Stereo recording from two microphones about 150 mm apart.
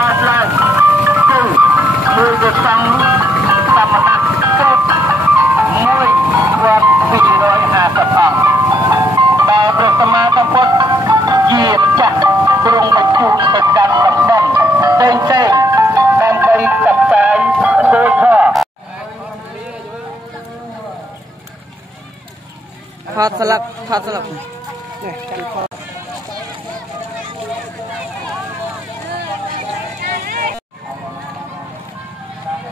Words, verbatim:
ឡើងគឺមួយទៅសង់សមណៈទុកមួយវត្តពីររយហាសិបអង្គដែលព្រះសម្មាសម្ពុទ្ធជាម្ចាស់ទ្រង់បញ្ជូនទៅកាន់តំបន់ផ្សេងផ្សេងដើម្បីផ្សព្វផ្សាយពរធម៌ថតស្លឹកថតស្លឹកនេះកាន់ថត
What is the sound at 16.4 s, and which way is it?
Music, 15° right (ahead or behind).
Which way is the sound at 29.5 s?
55° right (ahead or behind).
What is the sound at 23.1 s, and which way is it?
A man's voice, 25° right (ahead or behind).